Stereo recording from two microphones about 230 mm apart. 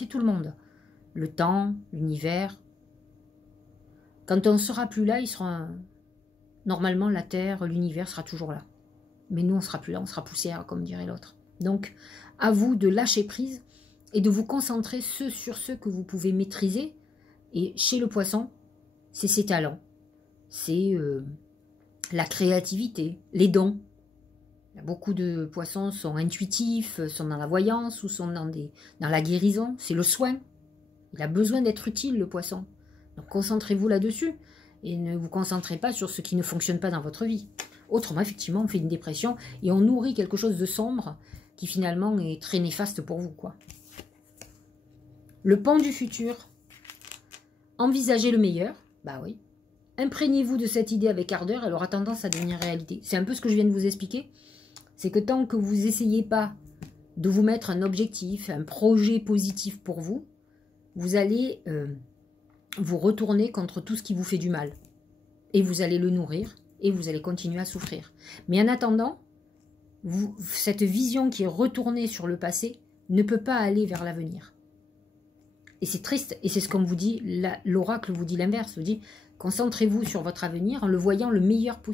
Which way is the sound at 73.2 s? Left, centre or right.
Centre.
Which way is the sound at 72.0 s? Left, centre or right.
Centre.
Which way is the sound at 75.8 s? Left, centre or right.
Centre.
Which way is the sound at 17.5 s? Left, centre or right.
Right.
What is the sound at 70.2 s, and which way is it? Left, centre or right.
A woman's voice, centre.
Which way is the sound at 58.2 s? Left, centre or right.
Right.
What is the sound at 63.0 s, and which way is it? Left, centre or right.
A woman's voice, centre.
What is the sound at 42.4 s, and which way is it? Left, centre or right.
A woman's voice, centre.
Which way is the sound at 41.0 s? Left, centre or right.
Centre.